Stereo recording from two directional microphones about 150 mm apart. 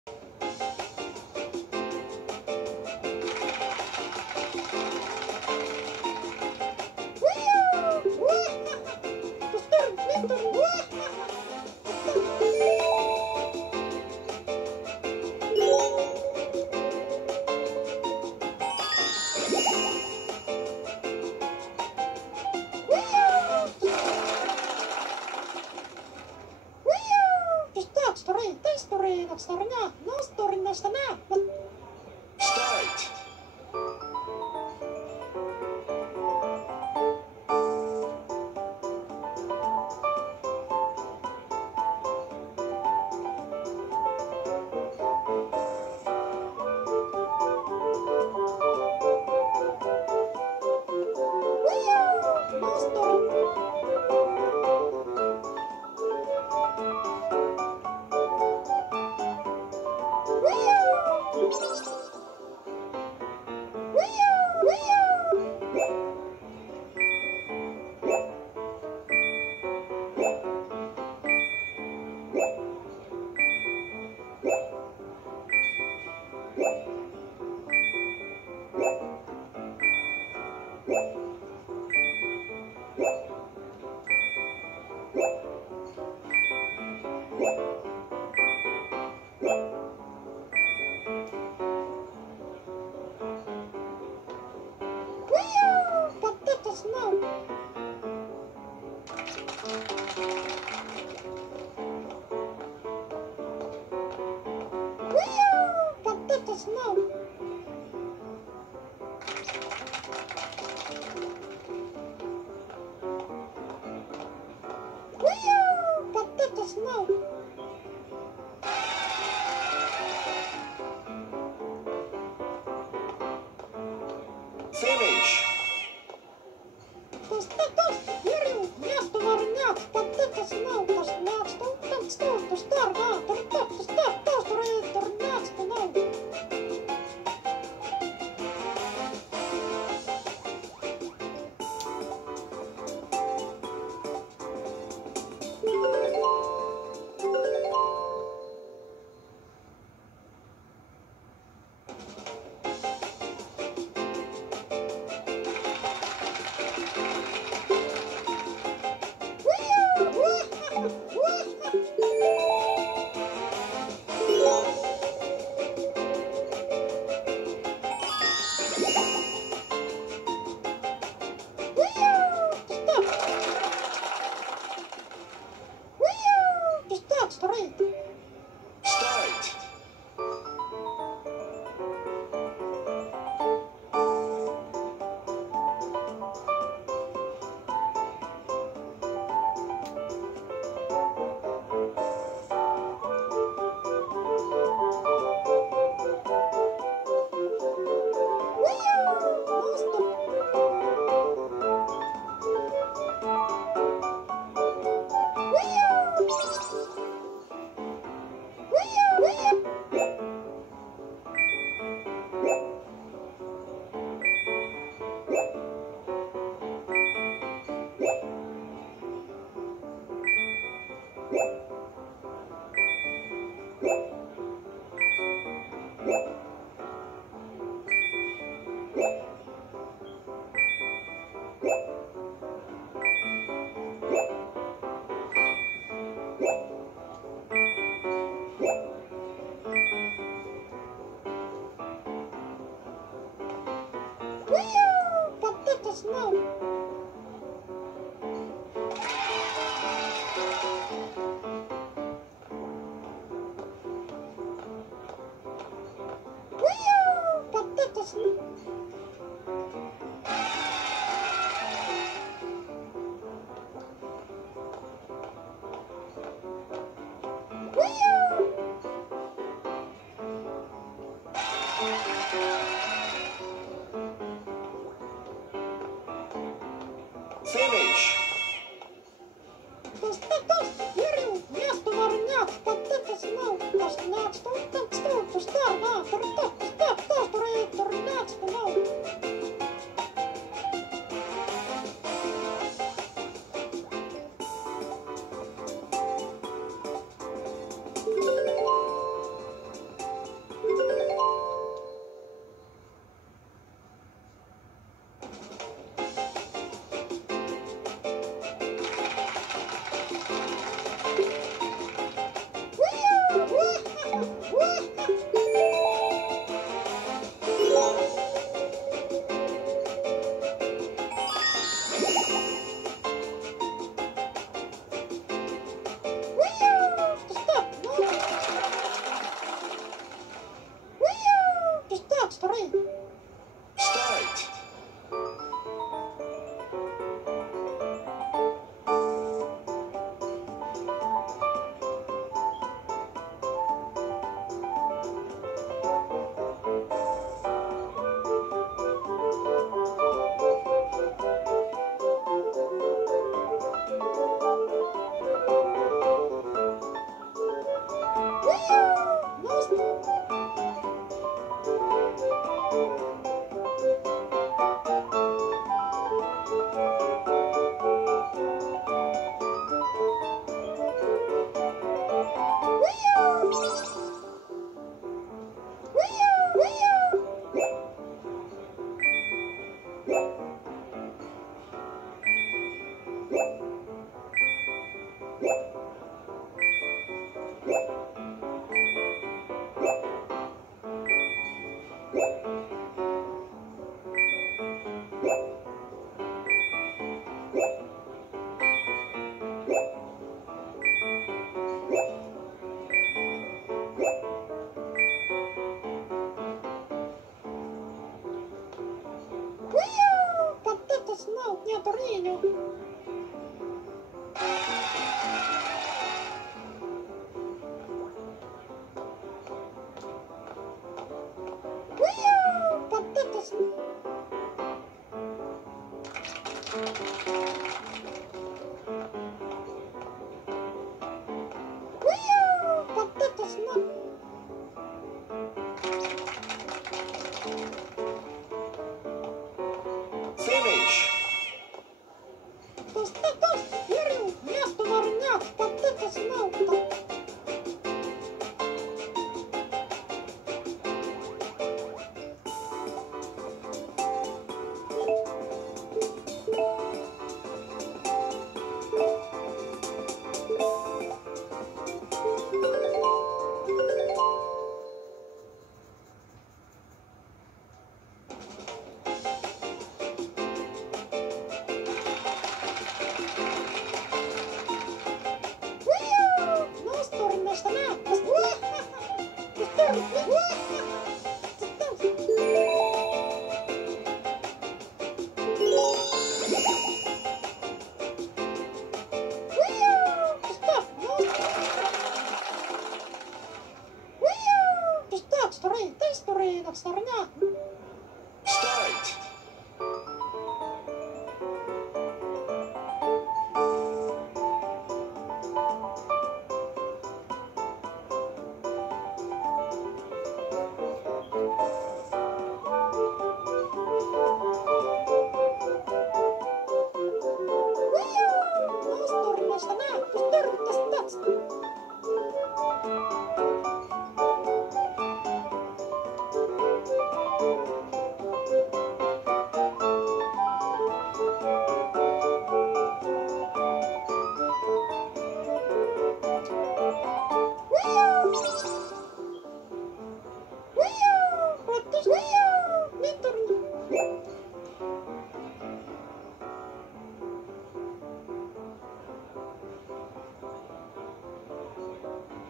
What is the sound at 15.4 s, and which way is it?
Music, 20° right (ahead or behind).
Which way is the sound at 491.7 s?
20° right (ahead or behind).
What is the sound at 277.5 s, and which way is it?
Music, 20° right (ahead or behind).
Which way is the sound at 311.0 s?
20° right (ahead or behind).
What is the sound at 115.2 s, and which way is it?
Cat, 20° right (ahead or behind).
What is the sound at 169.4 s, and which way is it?
Jingle bell, 20° right (ahead or behind).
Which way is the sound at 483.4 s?
15° right (ahead or behind).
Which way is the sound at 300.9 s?
20° right (ahead or behind).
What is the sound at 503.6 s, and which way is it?
Music, 20° right (ahead or behind).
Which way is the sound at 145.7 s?
20° right (ahead or behind).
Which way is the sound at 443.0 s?
20° right (ahead or behind).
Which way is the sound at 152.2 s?
20° right (ahead or behind).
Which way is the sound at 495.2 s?
20° right (ahead or behind).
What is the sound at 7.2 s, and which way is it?
Music, 20° right (ahead or behind).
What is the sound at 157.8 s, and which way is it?
Music, 20° right (ahead or behind).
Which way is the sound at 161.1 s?
20° right (ahead or behind).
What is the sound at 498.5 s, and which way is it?
Music, 20° right (ahead or behind).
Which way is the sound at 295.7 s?
15° right (ahead or behind).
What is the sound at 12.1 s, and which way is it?
Music, 20° right (ahead or behind).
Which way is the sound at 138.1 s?
15° right (ahead or behind).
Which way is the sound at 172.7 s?
20° right (ahead or behind).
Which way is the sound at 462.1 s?
20° right (ahead or behind).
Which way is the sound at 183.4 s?
20° right (ahead or behind).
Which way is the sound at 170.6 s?
15° right (ahead or behind).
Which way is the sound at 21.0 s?
15° right (ahead or behind).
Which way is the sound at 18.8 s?
20° right (ahead or behind).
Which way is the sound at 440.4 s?
20° right (ahead or behind).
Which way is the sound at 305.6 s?
20° right (ahead or behind).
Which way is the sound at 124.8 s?
20° right (ahead or behind).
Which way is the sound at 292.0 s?
15° right (ahead or behind).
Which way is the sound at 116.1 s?
20° right (ahead or behind).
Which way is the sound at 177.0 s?
20° right (ahead or behind).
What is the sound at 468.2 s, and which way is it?
Music, 20° right (ahead or behind).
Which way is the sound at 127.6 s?
20° right (ahead or behind).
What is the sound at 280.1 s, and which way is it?
Music, 20° right (ahead or behind).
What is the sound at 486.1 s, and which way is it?
Ding, 20° right (ahead or behind).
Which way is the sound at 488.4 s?
15° right (ahead or behind).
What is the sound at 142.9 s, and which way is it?
Music, 15° right (ahead or behind).